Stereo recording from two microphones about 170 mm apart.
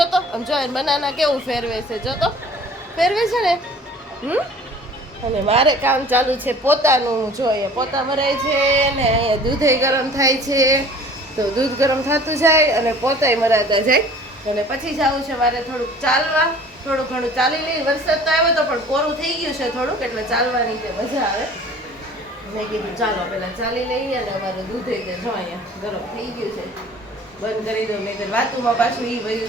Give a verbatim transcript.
તો જો બનાના કેવું ફેરવે છે, જો તો ફેરવે છે ને. હમ અને મારે કામ ચાલુ છે પોતાનું. જોઈએ પોતા ભરાય છે ને અહીંયા દૂધે ગરમ થાય છે, તો દૂધ ગરમ થતું જાય અને પોતાય મરાતા જાય. અને પછી જવું છે મારે થોડુંક ચાલવા, થોડું ઘણું ચાલી લઈ. વરસાદ તો આવ્યો તો પણ કોરું થઈ ગયું છે થોડુંક, એટલે ચાલવાની જે મજા આવે. મેં કીધું ચાલો પેલા ચાલી લઈએ અને અમારું દૂધ તે જો અહીંયા ગરમ થઈ ગયું છે. બંધ કરી દો, મેં વાતુમાં પાછું એ વયું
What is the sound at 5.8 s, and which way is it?
A woman's voice, 10° right (ahead or behind).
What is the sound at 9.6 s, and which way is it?
A woman's voice, 20° right (ahead or behind).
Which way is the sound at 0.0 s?
Centre (ahead or behind).